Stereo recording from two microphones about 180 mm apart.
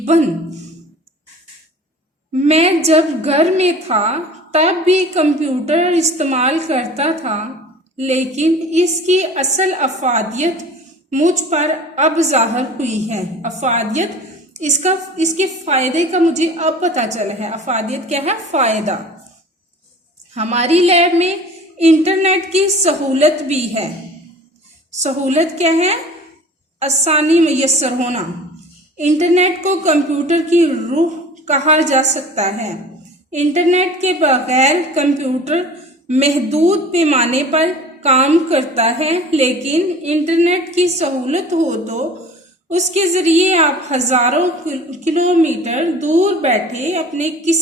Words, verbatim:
बंद। मैं जब घर में था तब भी कंप्यूटर इस्तेमाल करता था, लेकिन इसकी असल अफादियत मुझ पर अब ज़ाहिर हुई है। अफादियत इसका इसके फ़ायदे का मुझे अब पता चला है। अफादियत क्या है? फ़ायदा। हमारी लैब में इंटरनेट की सहूलत भी है। सहूलत क्या है? आसानी मुयस्सर होना। इंटरनेट को कंप्यूटर की रूह कहा जा सकता है। इंटरनेट के बगैर कंप्यूटर महदूद पैमाने पर काम करता है, लेकिन इंटरनेट की सहूलत हो तो उसके ज़रिए आप हज़ारों किलोमीटर दूर बैठे अपने किसी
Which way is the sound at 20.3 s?
35° right (ahead or behind).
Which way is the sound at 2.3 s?
35° right (ahead or behind).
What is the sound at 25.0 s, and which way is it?
A woman's voice, 40° right (ahead or behind).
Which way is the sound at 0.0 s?
40° right (ahead or behind).